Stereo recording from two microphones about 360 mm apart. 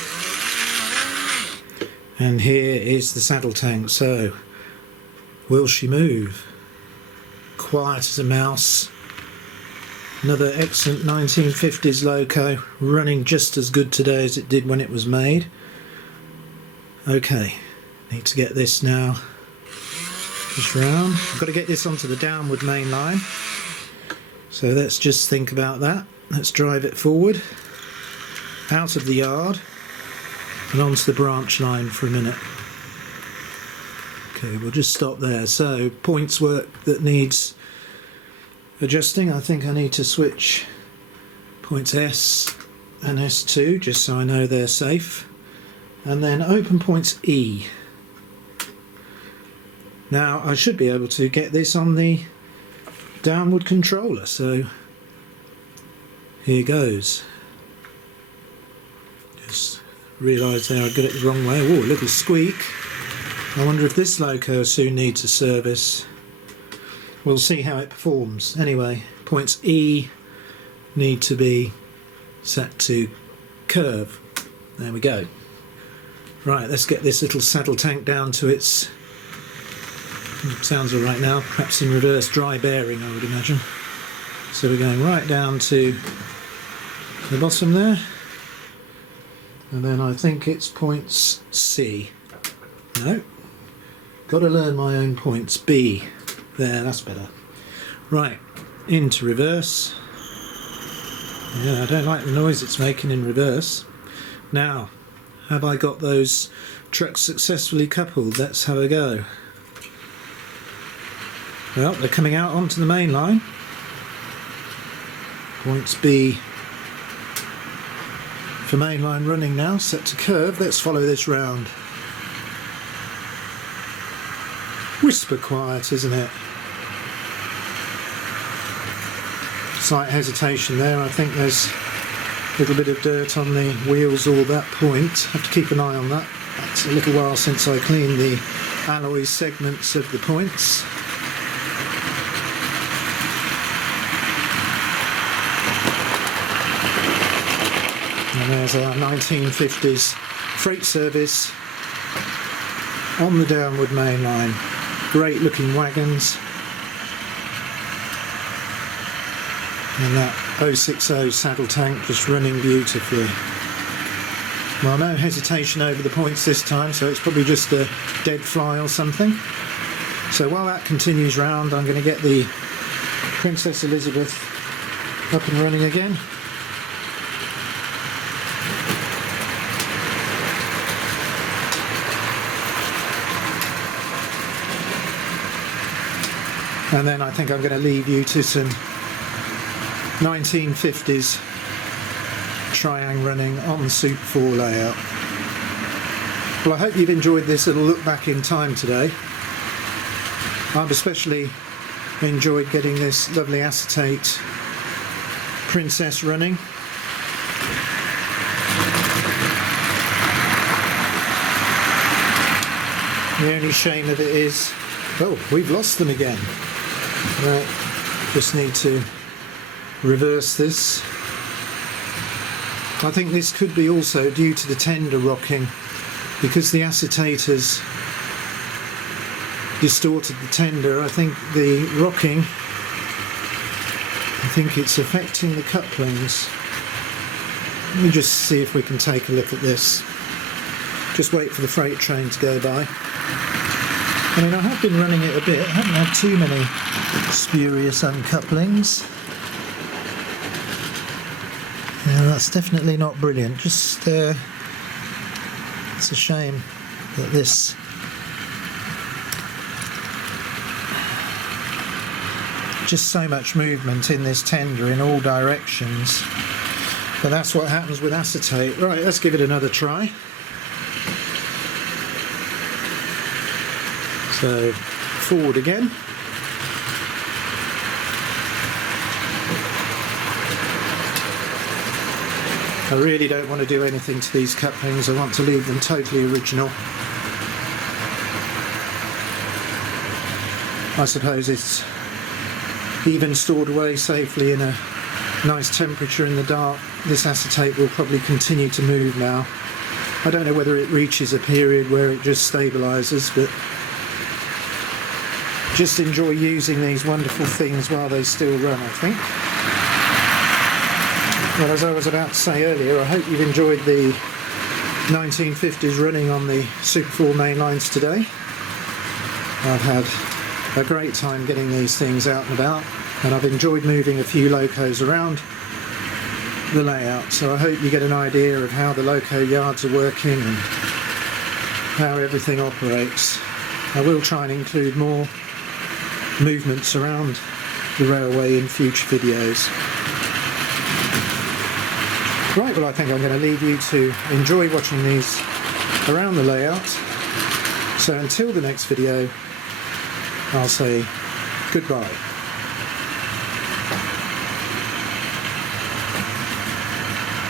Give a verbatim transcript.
And here is the saddle tank. So, will she move? Quiet as a mouse. Another excellent nineteen fifties loco, running just as good today as it did when it was made. Okay, need to get this now. Just round. I've got to get this onto the downward main line. So let's just think about that. Let's drive it forward, out of the yard, and onto the branch line for a minute. Okay, we'll just stop there. So, points work that needs adjusting. I think I need to switch points S and S two just so I know they're safe. And then open points E. Now I should be able to get this on the downward controller, so here goes. Just realised there I got it the wrong way. Oh, look at squeak. I wonder if this loco soon needs a service. We'll see how it performs. Anyway, points E need to be set to curve. There we go. Right, let's get this little saddle tank down to its, sounds alright now, perhaps in reverse dry bearing I would imagine. So we're going right down to the bottom there, and then I think it's points C. No, got to learn my own points. B. There, that's better. Right, into reverse. Yeah, I don't like the noise it's making in reverse. Now, have I got those trucks successfully coupled? Let's have a go. Well, they're coming out onto the main line. Points B for main line running now, set to curve. Let's follow this round. Whisper quiet, isn't it? Slight hesitation there. I think there's a little bit of dirt on the wheels or that point. Have to keep an eye on that. It's a little while since I cleaned the alloy segments of the points. And there's our nineteen fifties freight service on the downward main line. Great looking wagons. And that oh six oh saddle tank just running beautifully. Well, no hesitation over the points this time, so it's probably just a dead fly or something. So while that continues round, I'm going to get the Princess Elizabeth up and running again. And then I think I'm going to leave you to some nineteen fifties Triang running on the Super four layout. Well, I hope you've enjoyed this little look back in time today. I've especially enjoyed getting this lovely acetate Princess running. The only shame of it is, oh, we've lost them again. Right, just need to reverse this. I think this could be also due to the tender rocking, because the acetate has distorted the tender. I think the rocking, I think it's affecting the couplings. Let me just see if we can take a look at this. Just wait for the freight train to go by. I mean, I have been running it a bit, I haven't had too many spurious uncouplings. Yeah, that's definitely not brilliant. Just, uh, it's a shame that this just so much movement in this tender in all directions. But that's what happens with acetate. Right, let's give it another try. So, forward again. I really don't want to do anything to these couplings. I want to leave them totally original. I suppose it's even stored away safely in a nice temperature in the dark. This acetate will probably continue to move now. I don't know whether it reaches a period where it just stabilises, but just enjoy using these wonderful things while they still run, I think. Well, as I was about to say earlier, I hope you've enjoyed the nineteen fifties running on the Super four mainlines today. I've had a great time getting these things out and about, and I've enjoyed moving a few locos around the layout, so I hope you get an idea of how the loco yards are working and how everything operates. I will try and include more movements around the railway in future videos. Right, well, I think I'm going to leave you to enjoy watching these around the layout. So until the next video, I'll say goodbye.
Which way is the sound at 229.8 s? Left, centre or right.
Centre.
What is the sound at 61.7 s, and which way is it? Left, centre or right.
Speech, centre.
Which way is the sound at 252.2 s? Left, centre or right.
Centre.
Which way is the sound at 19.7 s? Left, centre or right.
Centre.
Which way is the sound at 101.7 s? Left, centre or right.
Centre.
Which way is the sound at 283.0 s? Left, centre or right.
Centre.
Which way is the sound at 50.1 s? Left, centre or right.
Centre.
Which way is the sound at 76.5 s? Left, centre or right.
Centre.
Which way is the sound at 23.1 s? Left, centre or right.
Centre.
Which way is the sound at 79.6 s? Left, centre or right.
Centre.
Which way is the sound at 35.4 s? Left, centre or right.
Centre.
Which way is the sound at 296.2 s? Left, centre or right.
Centre.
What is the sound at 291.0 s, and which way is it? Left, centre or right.
Speech, centre.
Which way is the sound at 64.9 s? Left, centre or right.
Centre.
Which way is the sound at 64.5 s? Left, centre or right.
Centre.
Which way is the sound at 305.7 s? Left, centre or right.
Centre.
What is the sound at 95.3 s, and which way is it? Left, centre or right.
Speech, centre.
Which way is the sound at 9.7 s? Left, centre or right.
Centre.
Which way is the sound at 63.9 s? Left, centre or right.
Centre.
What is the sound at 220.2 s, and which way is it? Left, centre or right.
Speech, centre.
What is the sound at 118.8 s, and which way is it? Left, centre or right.
Speech, centre.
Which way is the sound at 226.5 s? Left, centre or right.
Centre.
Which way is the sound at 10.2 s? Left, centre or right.
Centre.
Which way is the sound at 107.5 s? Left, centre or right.
Centre.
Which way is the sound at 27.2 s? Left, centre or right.
Centre.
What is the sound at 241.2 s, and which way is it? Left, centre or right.
Speech, centre.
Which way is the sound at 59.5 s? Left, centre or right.
Centre.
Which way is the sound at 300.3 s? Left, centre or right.
Centre.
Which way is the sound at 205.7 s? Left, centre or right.
Centre.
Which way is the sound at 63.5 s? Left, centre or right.
Right.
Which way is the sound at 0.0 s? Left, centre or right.
Centre.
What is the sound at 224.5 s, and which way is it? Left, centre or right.
Speech, centre.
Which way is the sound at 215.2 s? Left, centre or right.
Centre.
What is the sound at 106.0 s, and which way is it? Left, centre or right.
Speech, centre.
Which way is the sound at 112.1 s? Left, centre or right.
Centre.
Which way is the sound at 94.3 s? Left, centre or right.
Centre.